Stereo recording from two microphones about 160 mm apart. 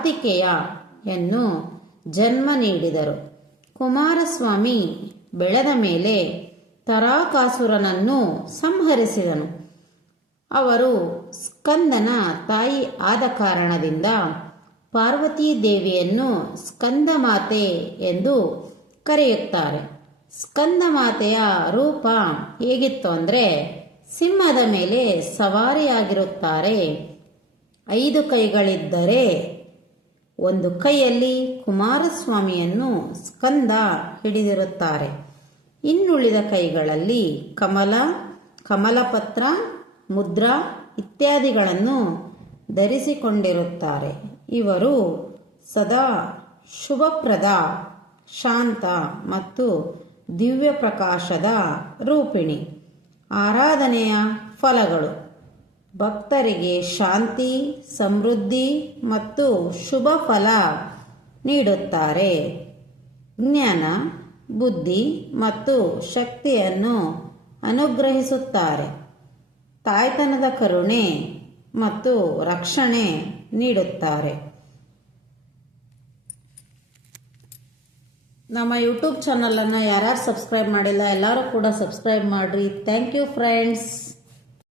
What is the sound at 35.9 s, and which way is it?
A woman's voice, 30° left (ahead or behind).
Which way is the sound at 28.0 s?
25° left (ahead or behind).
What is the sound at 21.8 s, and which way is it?
A woman's voice, 25° left (ahead or behind).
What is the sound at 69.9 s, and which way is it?
A woman's voice, 20° left (ahead or behind).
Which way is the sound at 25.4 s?
25° left (ahead or behind).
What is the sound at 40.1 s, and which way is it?
A woman's voice, 25° left (ahead or behind).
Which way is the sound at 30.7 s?
30° left (ahead or behind).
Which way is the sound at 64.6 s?
25° left (ahead or behind).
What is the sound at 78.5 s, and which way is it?
A woman's voice, 20° left (ahead or behind).